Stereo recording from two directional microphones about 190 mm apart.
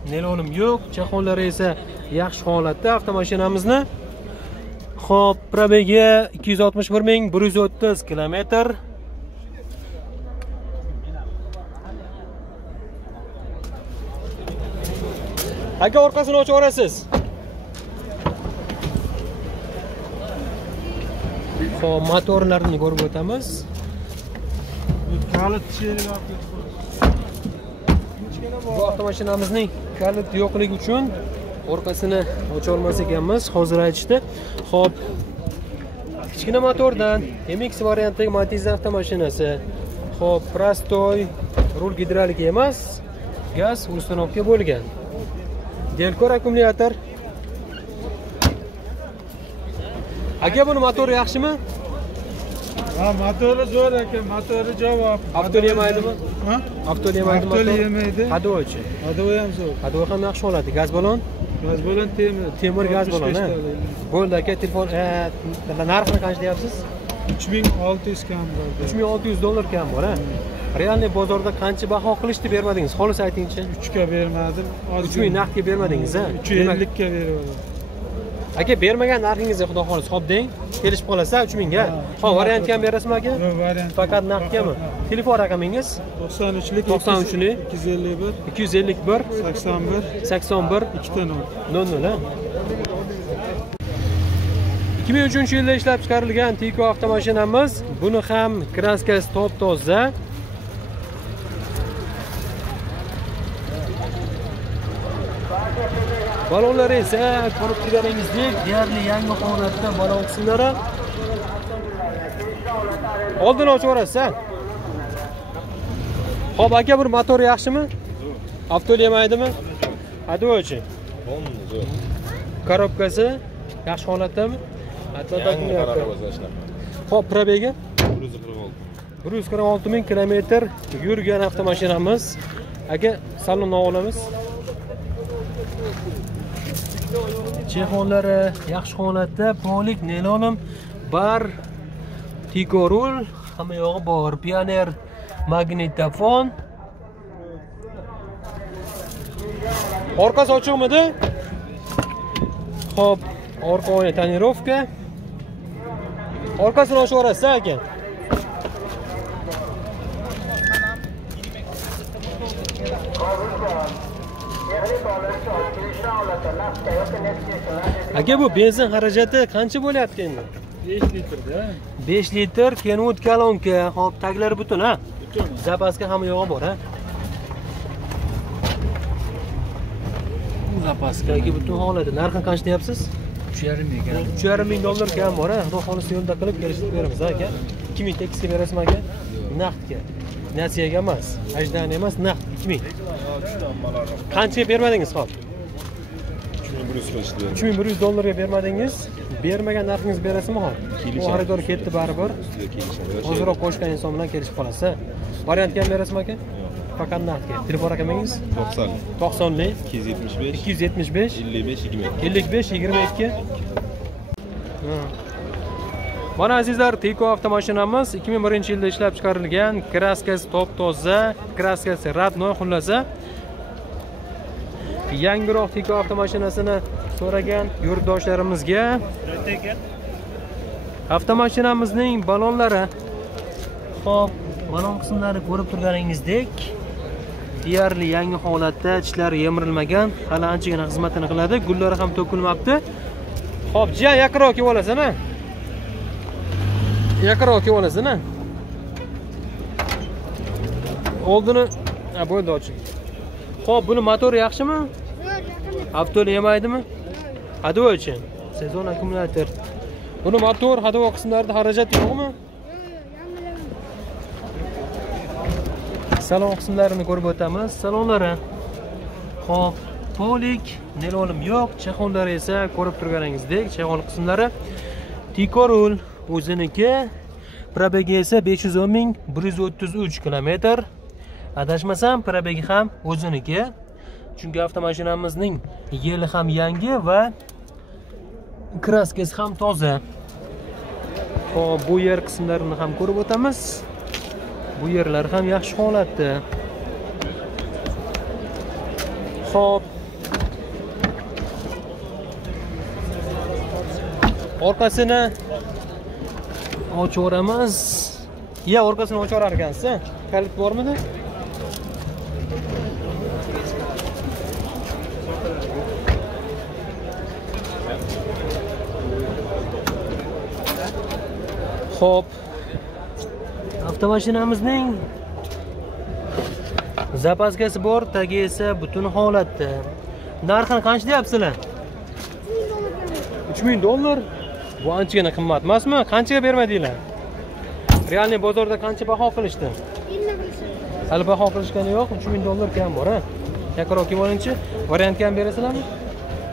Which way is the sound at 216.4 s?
5° left (ahead or behind).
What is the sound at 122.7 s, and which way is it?
Speech, 5° right (ahead or behind).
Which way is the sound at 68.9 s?
10° right (ahead or behind).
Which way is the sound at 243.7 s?
Centre (ahead or behind).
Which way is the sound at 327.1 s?
10° left (ahead or behind).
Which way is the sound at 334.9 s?
Centre (ahead or behind).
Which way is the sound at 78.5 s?
5° right (ahead or behind).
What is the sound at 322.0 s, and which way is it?
A man's voice, 25° right (ahead or behind).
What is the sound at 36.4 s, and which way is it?
Speech, 5° left (ahead or behind).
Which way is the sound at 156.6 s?
15° right (ahead or behind).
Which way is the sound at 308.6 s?
15° right (ahead or behind).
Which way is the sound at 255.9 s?
10° left (ahead or behind).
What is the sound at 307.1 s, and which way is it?
Speech, centre (ahead or behind).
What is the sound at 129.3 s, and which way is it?
Speech, 5° left (ahead or behind).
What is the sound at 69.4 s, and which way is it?
Speech, 10° right (ahead or behind).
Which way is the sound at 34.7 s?
30° right (ahead or behind).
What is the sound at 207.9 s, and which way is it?
Speech, 10° right (ahead or behind).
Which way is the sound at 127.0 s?
20° right (ahead or behind).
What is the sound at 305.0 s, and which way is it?
Speech, 15° right (ahead or behind).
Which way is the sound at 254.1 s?
5° left (ahead or behind).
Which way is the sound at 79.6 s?
25° right (ahead or behind).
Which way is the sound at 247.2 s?
15° right (ahead or behind).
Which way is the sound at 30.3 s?
20° right (ahead or behind).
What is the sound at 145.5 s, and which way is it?
Speech, 5° right (ahead or behind).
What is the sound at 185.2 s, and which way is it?
Speech, 10° right (ahead or behind).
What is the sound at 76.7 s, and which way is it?
Speech, 40° right (ahead or behind).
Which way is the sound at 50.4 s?
20° right (ahead or behind).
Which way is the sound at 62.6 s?
15° right (ahead or behind).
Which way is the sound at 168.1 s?
25° right (ahead or behind).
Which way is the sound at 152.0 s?
15° right (ahead or behind).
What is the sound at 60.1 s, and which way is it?
A man's voice, 15° right (ahead or behind).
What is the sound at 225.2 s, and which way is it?
Speech, 10° right (ahead or behind).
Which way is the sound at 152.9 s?
5° left (ahead or behind).